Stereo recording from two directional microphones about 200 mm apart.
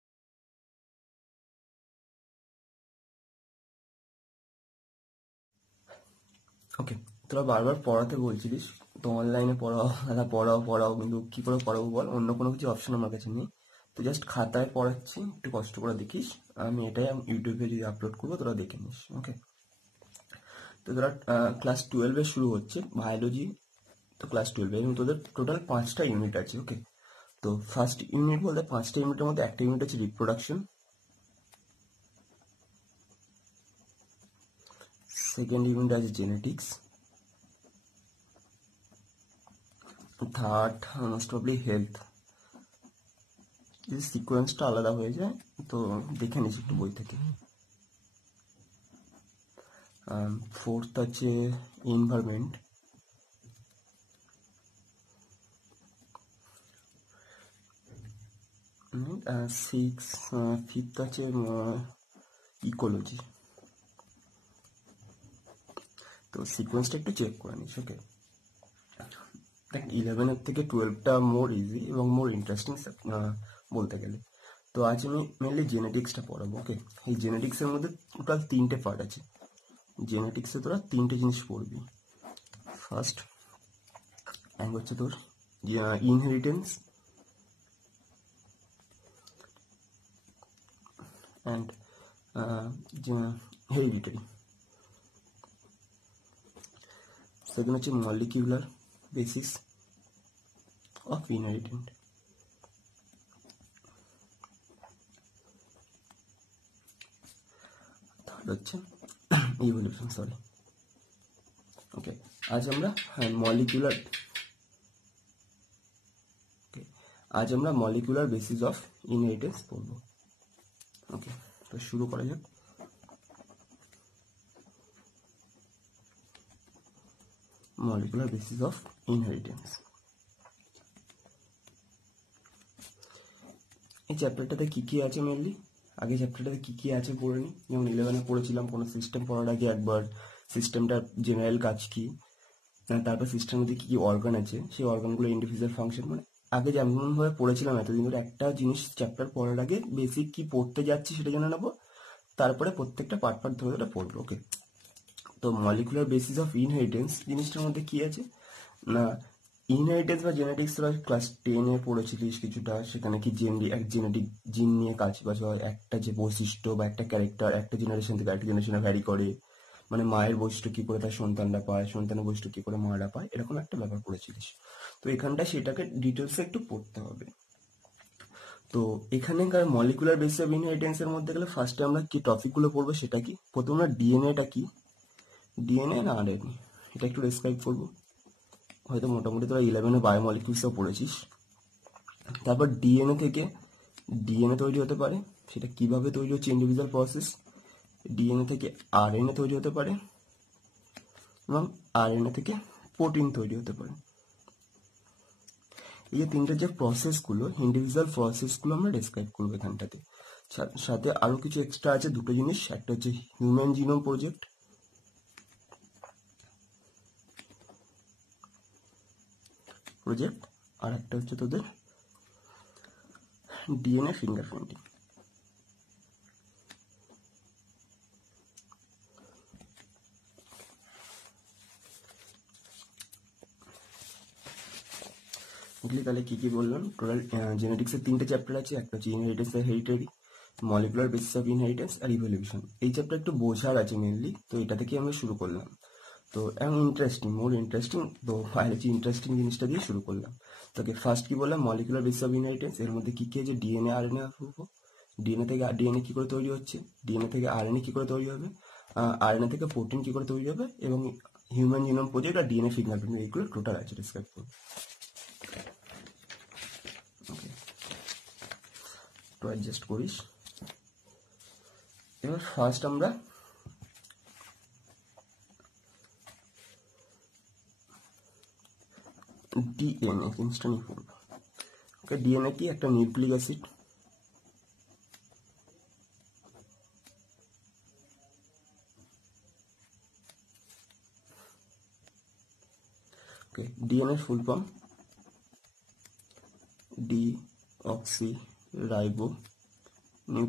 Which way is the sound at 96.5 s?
20° left (ahead or behind).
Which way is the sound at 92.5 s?
20° left (ahead or behind).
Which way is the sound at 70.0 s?
20° left (ahead or behind).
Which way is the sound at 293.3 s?
20° left (ahead or behind).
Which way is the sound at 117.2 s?
25° left (ahead or behind).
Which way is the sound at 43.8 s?
20° left (ahead or behind).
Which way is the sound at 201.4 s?
25° left (ahead or behind).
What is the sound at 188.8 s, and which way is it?
Speech, 25° left (ahead or behind).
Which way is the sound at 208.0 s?
25° left (ahead or behind).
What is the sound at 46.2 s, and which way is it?
Speech, 20° left (ahead or behind).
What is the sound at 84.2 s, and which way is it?
Speech, 20° left (ahead or behind).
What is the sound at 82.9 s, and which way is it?
Speech, 15° left (ahead or behind).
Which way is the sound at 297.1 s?
25° left (ahead or behind).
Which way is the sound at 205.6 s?
25° left (ahead or behind).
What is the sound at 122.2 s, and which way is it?
Writing, 20° left (ahead or behind).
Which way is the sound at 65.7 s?
15° left (ahead or behind).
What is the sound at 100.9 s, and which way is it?
Speech, 25° left (ahead or behind).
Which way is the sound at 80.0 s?
20° left (ahead or behind).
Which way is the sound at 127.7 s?
25° left (ahead or behind).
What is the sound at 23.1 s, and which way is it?
Speech, 25° left (ahead or behind).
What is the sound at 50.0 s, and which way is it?
Speech, 15° left (ahead or behind).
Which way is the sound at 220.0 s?
20° left (ahead or behind).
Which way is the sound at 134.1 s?
25° left (ahead or behind).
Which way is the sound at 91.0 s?
20° left (ahead or behind).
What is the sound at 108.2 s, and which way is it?
Speech, 20° left (ahead or behind).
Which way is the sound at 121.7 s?
10° left (ahead or behind).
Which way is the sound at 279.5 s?
20° left (ahead or behind).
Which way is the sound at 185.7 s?
25° left (ahead or behind).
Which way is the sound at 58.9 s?
20° left (ahead or behind).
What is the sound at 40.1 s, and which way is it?
Speech, 20° left (ahead or behind).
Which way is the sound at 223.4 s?
25° left (ahead or behind).